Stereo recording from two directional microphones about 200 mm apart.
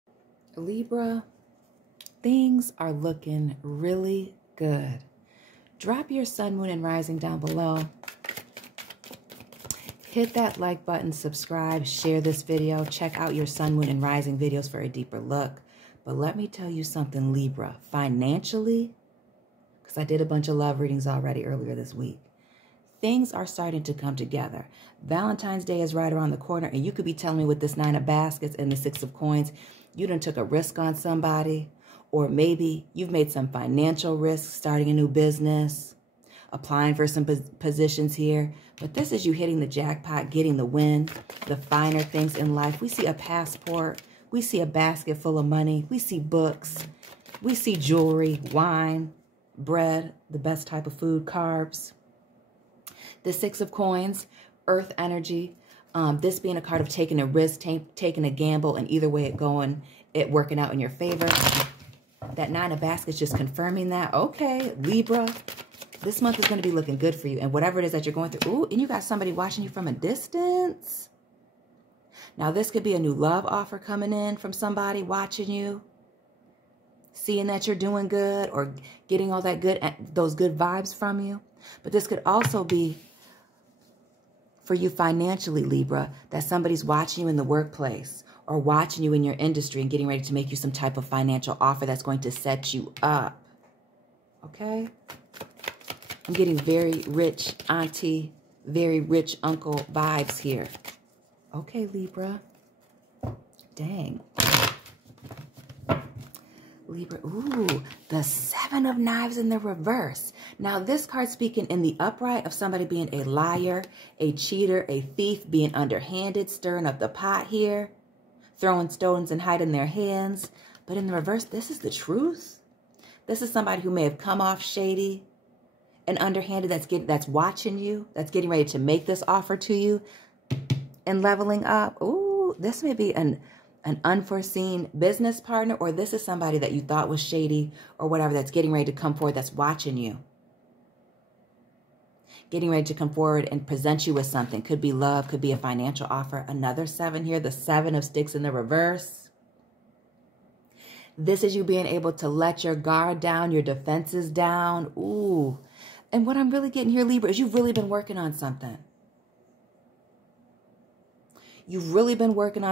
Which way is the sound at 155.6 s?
25° right (ahead or behind).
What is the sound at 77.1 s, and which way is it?
Speech, 20° right (ahead or behind).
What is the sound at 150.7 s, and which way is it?
Speech, 30° right (ahead or behind).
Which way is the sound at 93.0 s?
20° right (ahead or behind).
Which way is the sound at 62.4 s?
30° right (ahead or behind).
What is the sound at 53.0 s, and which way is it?
Speech, 25° right (ahead or behind).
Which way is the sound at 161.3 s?
25° right (ahead or behind).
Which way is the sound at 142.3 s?
25° right (ahead or behind).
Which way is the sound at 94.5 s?
25° right (ahead or behind).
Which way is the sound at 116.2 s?
20° right (ahead or behind).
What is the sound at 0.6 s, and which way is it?
Speech, 20° right (ahead or behind).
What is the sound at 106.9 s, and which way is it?
A woman's voice, 20° right (ahead or behind).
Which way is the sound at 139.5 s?
25° right (ahead or behind).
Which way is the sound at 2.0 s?
35° right (ahead or behind).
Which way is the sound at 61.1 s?
20° right (ahead or behind).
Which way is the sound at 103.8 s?
30° right (ahead or behind).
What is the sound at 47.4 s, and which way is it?
Speech, 35° right (ahead or behind).